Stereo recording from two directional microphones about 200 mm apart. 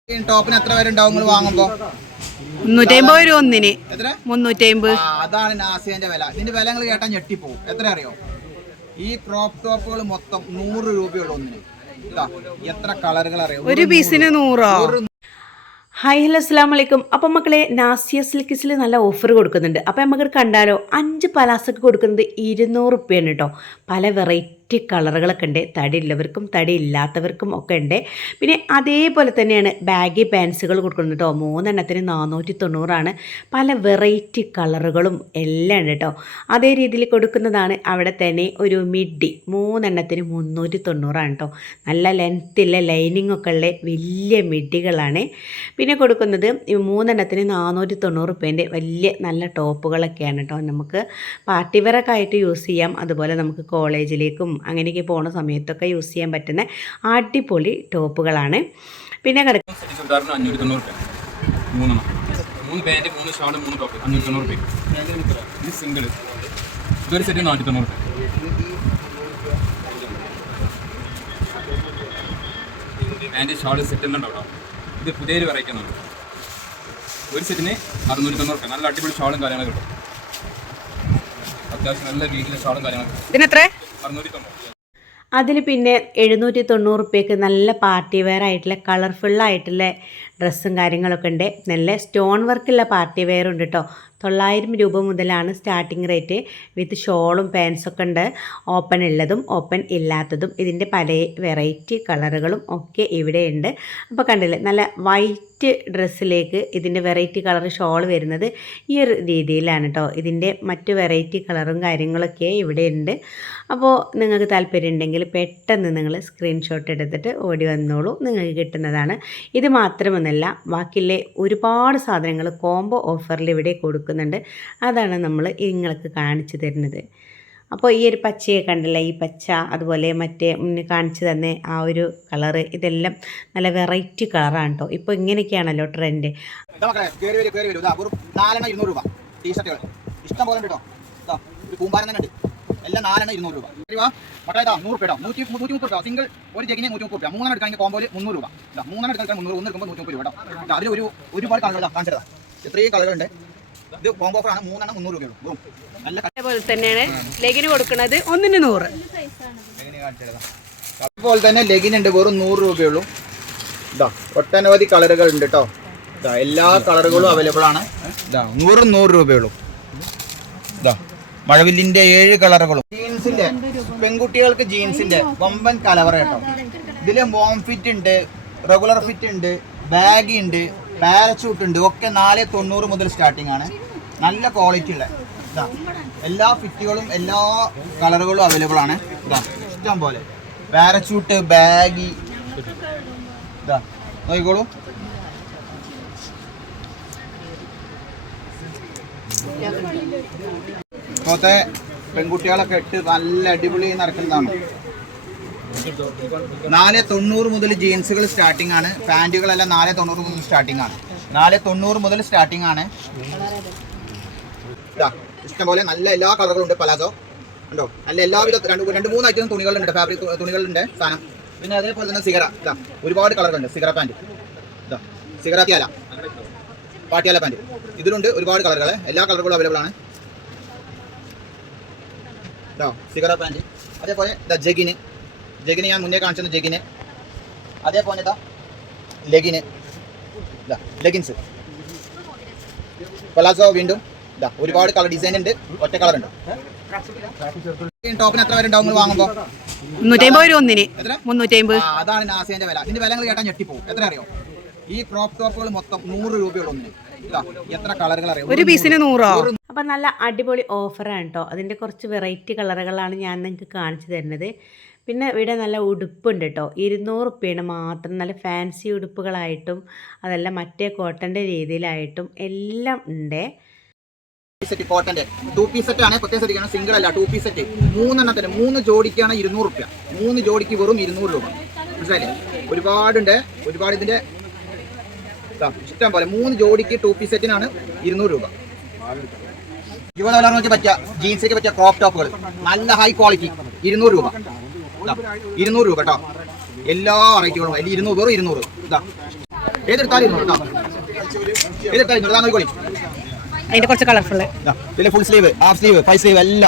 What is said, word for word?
ടോപ്പിന് എത്ര പേര് ഉണ്ടാവും നിങ്ങൾ വാങ്ങുമ്പോ? മുന്നൂറ്റി അമ്പത് രൂപ ഒന്നിന്. എത്ര? മുന്നൂറ്റി അമ്പത്. അതാണ് നാസിയന്റെ വില. ഇതിന്റെ വില നിങ്ങൾ കേട്ടാൽ ഞെട്ടിപ്പോവും. എത്ര അറിയോ? ഈ ക്രോപ്പ് ടോപ്പുകൾ മൊത്തം നൂറ് രൂപയുള്ള ഒന്നിന്. ഇതാ എത്ര കളറുകൾ അറിയോ? ഒരു പീസിന് നൂറോ? ഹായ് ഹലോ അസ്സലാമു അലൈക്കും. അപ്പം മക്കളെ, നാസിയ സിൽക്സിൽ നല്ല ഓഫർ കൊടുക്കുന്നുണ്ട്. അപ്പം നമുക്ക് കണ്ടാലോ? അഞ്ച് പലാസൊക്കെ കൊടുക്കുന്നത് ഇരുന്നൂറ് റുപ്യാണ് കേട്ടോ. പല വെറൈറ്റി കളറുകളൊക്കെ ഉണ്ട്. തടിയുള്ളവർക്കും തടി ഇല്ലാത്തവർക്കും ഒക്കെ ഉണ്ട്. പിന്നെ അതേപോലെ തന്നെയാണ് ബാഗി പാൻസുകൾ കൊടുക്കുന്നത് കേട്ടോ. മൂന്നെണ്ണത്തിന് നാനൂറ്റി തൊണ്ണൂറാണ്. പല വെറൈറ്റി കളറുകളും എല്ലാം ഉണ്ട് കേട്ടോ. അതേ രീതിയിൽ കൊടുക്കുന്നതാണ്. അവിടെ തന്നെ ഒരു മിഡി മൂന്നെണ്ണത്തിന് മുന്നൂറ്റി തൊണ്ണൂറാണ് കേട്ടോ. നല്ല ലെങ്ത്തുള്ള ലൈനിങ് ഒക്കെ ഉള്ള വലിയ മിഡികളാണ്. പിന്നെ കൊടുക്കുന്നത് മൂന്നെണ്ണത്തിന് നാനൂറ്റി തൊണ്ണൂറ് റുപ്യേൻ്റെ വലിയ നല്ല ടോപ്പുകളൊക്കെയാണ് കേട്ടോ. നമുക്ക് പാർട്ടി വെയറൊക്കെ ആയിട്ട് യൂസ് ചെയ്യാം. അതുപോലെ നമുക്ക് കോളേജിലേക്കും അങ്ങനെയൊക്കെ പോകുന്ന സമയത്തൊക്കെ യൂസ് ചെയ്യാൻ പറ്റുന്ന അടിപൊളി ടോപ്പുകളാണ്. പിന്നെ കിടക്കും അഞ്ഞൂറ്റി തൊണ്ണൂറ് രൂപ മൂന്നെണ്ണം, മൂന്ന് പാൻറ്റ് മൂന്ന് ഷാർട്ട് മൂന്ന് ടോപ്പ് അഞ്ഞൂറ്റി തൊണ്ണൂറ് രൂപ. ഇത് സിംഗിൾ ഇതൊരു സെറ്റ് നാനൂറ്റി തൊണ്ണൂറ് രൂപ. പാൻറ്റ് ഷാർട്ട് സെറ്റ് എല്ലാം ഉണ്ടാവും. ഇത് പുതിയൊരു വെറൈറ്റിയാണ്. ഒരു സെറ്റിന് അറുന്നൂറ്റി തൊണ്ണൂറ് രൂപ. നല്ല അടിപൊളി ഷാളും കാര്യങ്ങളൊക്കെ കിട്ടും. അത്യാവശ്യം നല്ല രീതിയിലെ ഷാളും കാര്യങ്ങളൊക്കെ. ഇതിനെത്ര? അറുന്നൂറ്റി തൊണ്ണൂറ്. അതിൽ പിന്നെ എഴുന്നൂറ്റി തൊണ്ണൂറ് റുപ്യക്ക് നല്ല പാർട്ടി വെയർ ആയിട്ടുള്ള കളർഫുള്ളായിട്ടുള്ള ഡ്രസ്സും കാര്യങ്ങളൊക്കെ ഉണ്ട്. നല്ല സ്റ്റോൺ വർക്കുള്ള പാർട്ടി വെയർ ഉണ്ട് കേട്ടോ. തൊള്ളായിരം രൂപ മുതലാണ് സ്റ്റാർട്ടിങ് റേറ്റ്. വിത്ത് ഷോളും പാൻസൊക്കെ ഉണ്ട്. ഓപ്പൺ ഉള്ളതും ഓപ്പൺ ഇല്ലാത്തതും ഇതിൻ്റെ പല വെറൈറ്റി കളറുകളും ഒക്കെ ഇവിടെ ഉണ്ട്. അപ്പോൾ കണ്ടില്ലേ, നല്ല വൈറ്റ് ഡ്രസ്സിലേക്ക് ഇതിൻ്റെ വെറൈറ്റി കളർ ഷോൾ വരുന്നത് ഈ ഒരു രീതിയിലാണ് കേട്ടോ. ഇതിൻ്റെ മറ്റ് വെറൈറ്റി കളറും കാര്യങ്ങളൊക്കെ ഇവിടെ ഉണ്ട്. അപ്പോൾ നിങ്ങൾക്ക് താല്പര്യം ഉണ്ടെങ്കിൽ പെട്ടെന്ന് നിങ്ങൾ സ്ക്രീൻഷോട്ട് എടുത്തിട്ട് ഓടി വന്നോളൂ, നിങ്ങൾക്ക് കിട്ടുന്നതാണ്. ഇത് മാത്രമൊന്നുമല്ല, ബാക്കിയുള്ള ഒരുപാട് സാധനങ്ങൾ കോംബോ ഓഫറിൽ ഇവിടെ കൊടുക്കും ണ്ട് അതാണ് നമ്മൾ നിങ്ങൾക്ക് കാണിച്ചു തരുന്നത്. അപ്പോൾ ഈ ഒരു പച്ചയെ കണ്ടില്ല, ഈ പച്ച അതുപോലെ മറ്റേ മുന്നേ കാണിച്ചു തന്നെ ആ ഒരു കളറ്, ഇതെല്ലാം നല്ല വെറൈറ്റി കളറാണ് കേട്ടോ. ഇപ്പോൾ ഇങ്ങനെയൊക്കെയാണല്ലോ ട്രെൻഡ്. ഇഷ്ടം പോലെ കേട്ടോ. ഒരു കൂമ്പാരം തന്നെ ഉണ്ട്. എല്ലാം നാലെണ്ണം ഇരുന്നൂറ് രൂപ. മക്കളെ നൂറ് രൂപ നൂറ്റി നൂറ്റി മുപ്പത് രൂപ. സിംഗിൾ ഒരു ജഗിന് നൂറ്റി മുപ്പത് രൂപ. മൂന്നെണ്ണം എടുക്കാൻ കോമ്പോയിൽ മുന്നൂറ് രൂപ. മൂന്നെണ്ണം എടുക്കാൻ മുന്നൂറ്, ഒന്ന് എടുക്കുമ്പോൾ നൂറ്റി മുപ്പത് രൂപ കേട്ടോ. അതിൽ ഒരു ഒരുപാട് കളറുകൾ കാണിച്ചതാണ്. എത്രയും കളറുകളുണ്ട്. അതേപോലെ തന്നെയാണ് ലെഗിന് കൊടുക്കുന്നത് ഒന്നിന് നൂറ്. അതുപോലെ തന്നെ ലെഗിൻ ഉണ്ട് വെറും നൂറ് രൂപയുള്ളൂ. ഇതാ ഒട്ടനവധി കളറുകൾ ഉണ്ട് കേട്ടോ. ഇതാ എല്ലാ കളറുകളും അവൈലബിൾ ആണ്. ഇതാ നൂറും നൂറ് രൂപയുള്ളൂ. ഇതാ മഴവില്ലിന്റെ ഏഴ് കളറുകളും. ജീൻസിന്റെ പെൺകുട്ടികൾക്ക് ജീൻസിന്റെ വമ്പൻ കലവറ കേട്ടോ. ഇതില് മോം ഫിറ്റ് ഉണ്ട്, റെഗുലർ ഫിറ്റ് ഉണ്ട്, ബാഗി ഉണ്ട്, പാരച്ചൂട്ട് ഉണ്ട്. ഒക്കെ നാല് തൊണ്ണൂറ് മുതൽ സ്റ്റാർട്ടിംഗ് ആണ്. നല്ല ക്വാളിറ്റി ഉള്ള ഇതാ എല്ലാ ഫിറ്റുകളും എല്ലാ കളറുകളും അവൈലബിൾ ആണ്. ഇതാ ഇഷ്ടം പോലെ പാരച്ചൂട്ട്, ബാഗി ഇതാ നോക്കിക്കോളൂ. ഇപ്പോഴത്തെ പെൺകുട്ടികളൊക്കെ ഇട്ട് നല്ല അടിപൊളി നടക്കുന്നതാണ്. നാല് തൊണ്ണൂറ് മുതൽ ജീൻസുകൾ സ്റ്റാർട്ടിംഗ് ആണ്. പാൻറ്റുകളെല്ലാം നാല് തൊണ്ണൂറ് മുതൽ സ്റ്റാർട്ടിംഗ് ആണ്. നാല് തൊണ്ണൂറ് മുതൽ സ്റ്റാർട്ടിംഗ് ആണ്. ഇഷ്ടംപോലെ നല്ല എല്ലാ കളറുകളും ഉണ്ട്. പലാസോ ഉണ്ടോ, നല്ല എല്ലാവിധ രണ്ട് രണ്ട് മൂന്ന് ഐറ്റം തുണികളുണ്ട്, ഫാബ്രിക് തുണികളുണ്ട് സാധനം. പിന്നെ അതേപോലെ തന്നെ സിഗറ ഇതാ ഒരുപാട് കളറുകളുണ്ട്. സിഗറ പാൻറ്റ് ഇതാ സിഗറാത്തിയാല പാട്ടിയാല പാൻറ്റ് ഇതിലുണ്ട് ഒരുപാട് കളറുകൾ. എല്ലാ കളറുകളും അവൈലബിൾ ആണ്. ഇതാ സിഗറ പാൻറ്റ്. അതേപോലെ ഇതാ ജഗിന് ജഗിന് ഞാൻ മുന്നേ കാണിച്ചത് ജഗിന്. അതേപോലെ ഇതാ ലെഗിന് ഇതാ ലെഗിൻസ് പലാസോ വീണ്ടും ഇതാ ഒരുപാട് കളർ ഡിസൈൻ ഉണ്ട്. ഒറ്റ കളർ ഉണ്ട്. ടോപ്പിന് എത്ര വരെ ഉണ്ടാവും വാങ്ങുമ്പോൾ? അതാണ് നാസിന്റെ വില. ഇതിന്റെ വില കേട്ടാൽ ഞെട്ടിപ്പോകും. എത്ര അറിയോ? ഈ ക്രോപ്പ് ടോപ്പുകൾ മൊത്തം നൂറ് രൂപയുള്ള ഒന്നിന്. എത്ര കളറുകൾ അറിയാം? ഒരു പീസിന് നൂറോ? അപ്പം നല്ല അടിപൊളി ഓഫറാണ് കേട്ടോ. അതിൻ്റെ കുറച്ച് വെറൈറ്റി കളറുകളാണ് ഞാൻ നിങ്ങൾക്ക് കാണിച്ചു തരുന്നത്. പിന്നെ ഇവിടെ നല്ല ഉടുപ്പുണ്ട് കേട്ടോ. ഇരുന്നൂറ് റുപ്യാണ് മാത്രം. നല്ല ഫാൻസി ഉടുപ്പുകളായിട്ടും അതല്ല മറ്റേ കോട്ടൻ്റെ രീതിയിലായിട്ടും എല്ലാം ഉണ്ട്. കോട്ടന്റെ ടു പീസ് സെറ്റ് ആണ്. പ്രത്യേകം ശ്രദ്ധിക്കണം, സിംഗിൾ അല്ല, ടു പീസ് സെറ്റ്. മൂന്നെണ്ണത്തിന് മൂന്ന് ജോഡിക്കാണ് ഇരുന്നൂറ് റുപ്യ. മൂന്ന് ജോഡിക്ക് വെറും ഇരുന്നൂറ് രൂപ. മനസ്സിലായില്ലേ? ഒരുപാടുണ്ട്, ഒരുപാട്. ഇതിന്റെ ഇഷ്ടം പോലെ മൂന്ന് ജോഡിക്ക് ടു പീസ് സെറ്റിനാണ് ഇരുന്നൂറ് രൂപ. യുവതലമുറയ്ക്ക് പറ്റിയ ജീൻസിലേക്ക് പറ്റിയ ക്രോപ്പ് ടോപ്പുകൾ നല്ല ഹൈ ക്വാളിറ്റി ഇരുന്നൂറ് രൂപ. ഇരുന്നൂറ് രൂപ കേട്ടോ. എല്ലാ വെറൈറ്റികളും അതിൽ ഇരുന്നൂറ് വെറും ഇരുന്നൂറ്. ഇതാ ഏതെടുത്താലും ഇരുന്നൂറ് കേട്ടോ. ഏതെടുത്താലും ഇരുന്നൂറ്. നോക്കിക്കോളി. അതിന്റെ കുറച്ച് colourful full sleeve, half sleeve, five sleeve എല്ലാം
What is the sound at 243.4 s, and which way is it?
A man's voice, 5° right (ahead or behind).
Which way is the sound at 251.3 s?
5° right (ahead or behind).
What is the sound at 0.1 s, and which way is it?
A man's voice, 30° right (ahead or behind).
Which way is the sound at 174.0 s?
40° right (ahead or behind).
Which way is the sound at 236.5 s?
30° right (ahead or behind).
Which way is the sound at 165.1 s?
25° right (ahead or behind).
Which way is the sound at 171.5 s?
30° right (ahead or behind).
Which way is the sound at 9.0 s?
35° right (ahead or behind).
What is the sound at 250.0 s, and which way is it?
Speech, 5° right (ahead or behind).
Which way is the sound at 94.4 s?
10° left (ahead or behind).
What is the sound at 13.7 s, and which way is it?
Speech, 5° right (ahead or behind).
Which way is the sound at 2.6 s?
Centre (ahead or behind).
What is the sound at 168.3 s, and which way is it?
Speech, 60° right (ahead or behind).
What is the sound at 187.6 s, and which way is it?
Speech, 30° right (ahead or behind).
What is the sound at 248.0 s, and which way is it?
A man's voice, 30° right (ahead or behind).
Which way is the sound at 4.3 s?
5° right (ahead or behind).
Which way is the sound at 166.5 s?
10° right (ahead or behind).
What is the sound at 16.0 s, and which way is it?
A woman's voice, 5° left (ahead or behind).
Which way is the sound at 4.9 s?
30° right (ahead or behind).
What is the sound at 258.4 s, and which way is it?
Speech, 5° right (ahead or behind).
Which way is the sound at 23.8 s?
10° left (ahead or behind).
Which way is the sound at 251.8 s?
30° right (ahead or behind).